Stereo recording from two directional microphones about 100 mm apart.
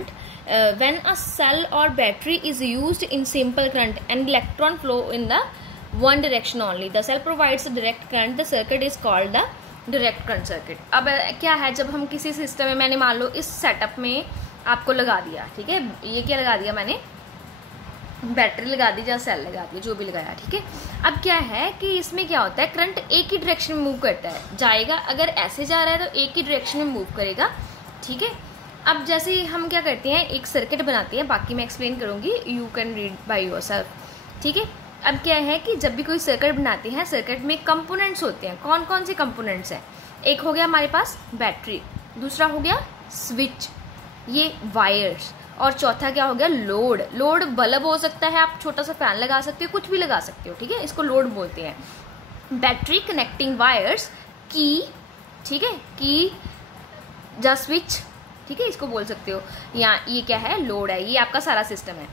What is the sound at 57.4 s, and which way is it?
A woman's voice, 30° right (ahead or behind).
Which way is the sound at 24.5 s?
50° right (ahead or behind).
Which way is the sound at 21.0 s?
30° right (ahead or behind).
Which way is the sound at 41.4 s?
30° right (ahead or behind).